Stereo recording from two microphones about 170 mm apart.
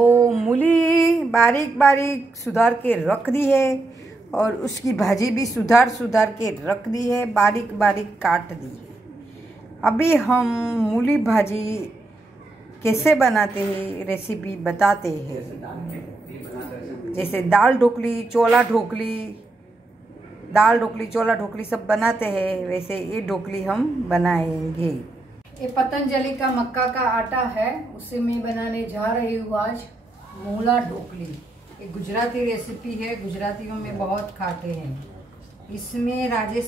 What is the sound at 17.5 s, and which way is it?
Speech, 5° right (ahead or behind).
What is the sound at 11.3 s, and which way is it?
A woman's voice, 15° left (ahead or behind).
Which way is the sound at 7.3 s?
Centre (ahead or behind).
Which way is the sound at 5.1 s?
20° left (ahead or behind).